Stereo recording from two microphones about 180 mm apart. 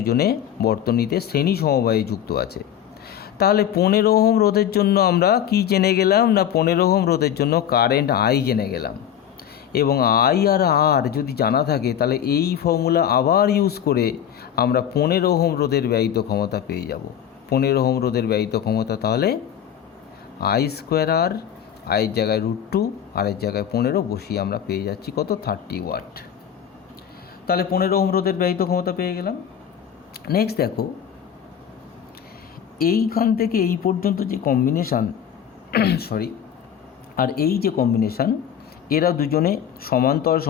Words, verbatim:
জনে বর্তনীতে শ্রেণী সমবায়ে যুক্ত আছে। তাহলে পনেরো ওহম রোধের জন্য আমরা কি জেনে গেলাম না পনেরো ওহম রোধের জন্য কারেন্ট আই জেনে গেলাম। এবং আই আর আর যদি জানা থাকে তাহলে এই ফর্মুলা আবার ইউজ করে আমরা পনেরো ওহম রোধের ব্যয়িত ক্ষমতা পেয়ে যাব। পনেরো ওহম রোধের ব্যয়িত ক্ষমতা তাহলে আই স্কোয়ার আর, আইয়ের জায়গায় রুট টু আর এর জায়গায় পনেরো বসিয়ে আমরা পেয়ে যাচ্ছি কত থার্টি ওয়াট। তাহলে পনেরো ওহম রোধের ব্যয়িত ক্ষমতা পেয়ে গেলাম। নেক্সট দেখো, এইখান থেকে এই পর্যন্ত যে কম্বিনেশান সরি আর এই যে কম্বিনেশান এরা দুজনে সমান্তর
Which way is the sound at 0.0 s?
60° left (ahead or behind).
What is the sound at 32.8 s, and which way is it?
Speech, 55° left (ahead or behind).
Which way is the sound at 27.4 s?
55° left (ahead or behind).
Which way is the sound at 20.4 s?
60° left (ahead or behind).